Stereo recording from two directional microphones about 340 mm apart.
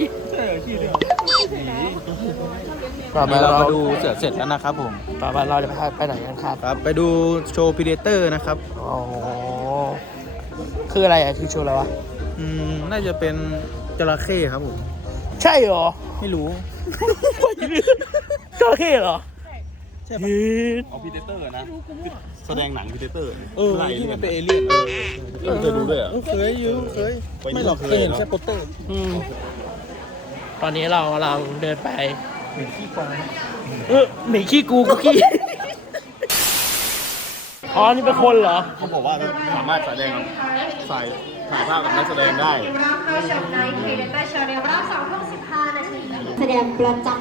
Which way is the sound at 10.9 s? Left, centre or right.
Centre.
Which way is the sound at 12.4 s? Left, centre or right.
Centre.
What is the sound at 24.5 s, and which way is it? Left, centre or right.
A man's voice, centre.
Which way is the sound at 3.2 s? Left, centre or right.
Centre.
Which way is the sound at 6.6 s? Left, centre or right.
Centre.